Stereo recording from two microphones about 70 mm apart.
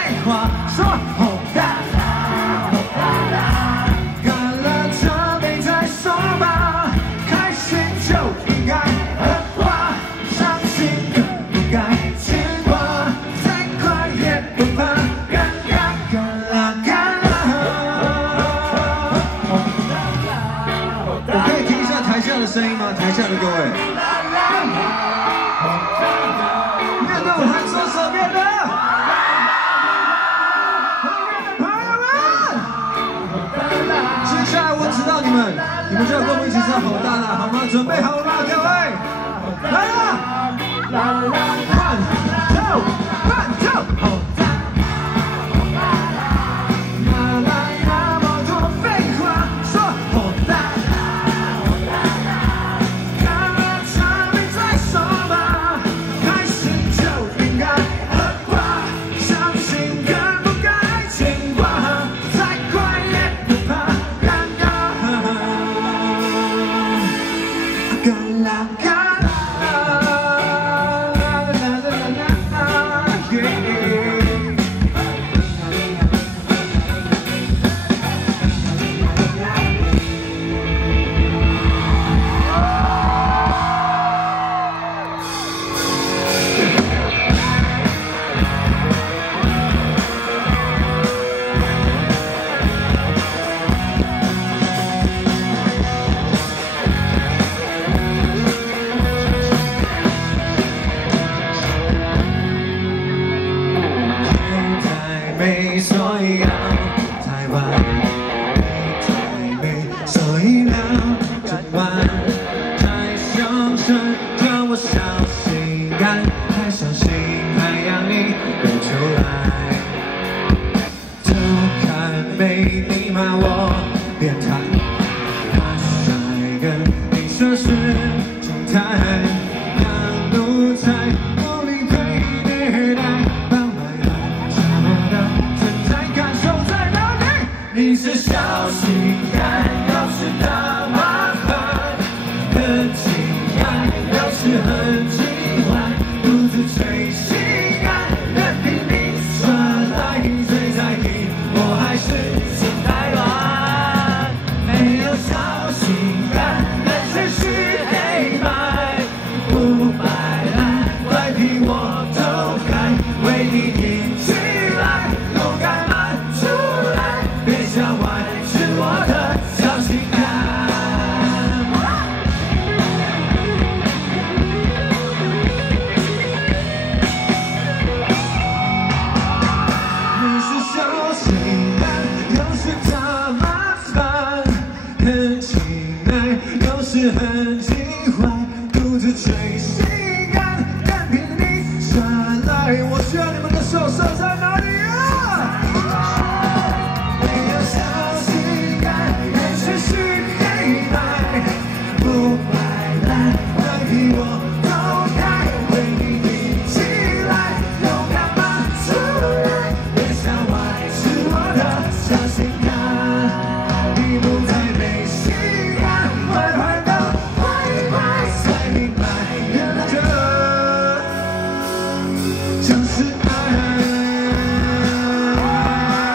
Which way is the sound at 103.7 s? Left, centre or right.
Right.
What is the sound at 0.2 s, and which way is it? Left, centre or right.
Music, right.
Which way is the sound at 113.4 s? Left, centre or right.
Right.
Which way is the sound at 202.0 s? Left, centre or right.
Right.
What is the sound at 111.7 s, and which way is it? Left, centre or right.
Music, right.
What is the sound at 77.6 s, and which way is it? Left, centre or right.
Music, right.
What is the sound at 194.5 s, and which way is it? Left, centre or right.
Music, right.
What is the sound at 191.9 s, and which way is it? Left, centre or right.
Music, right.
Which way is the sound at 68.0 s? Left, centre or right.
Right.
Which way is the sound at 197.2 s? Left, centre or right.
Right.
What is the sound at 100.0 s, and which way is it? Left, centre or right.
Music, right.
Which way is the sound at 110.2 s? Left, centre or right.
Right.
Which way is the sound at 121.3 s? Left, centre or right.
Right.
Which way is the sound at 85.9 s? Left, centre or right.
Right.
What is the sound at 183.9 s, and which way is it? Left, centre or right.
Music, right.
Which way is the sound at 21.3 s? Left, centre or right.
Right.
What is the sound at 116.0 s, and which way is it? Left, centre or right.
Music, right.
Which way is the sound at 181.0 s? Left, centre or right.
Right.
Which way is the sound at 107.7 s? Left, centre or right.
Right.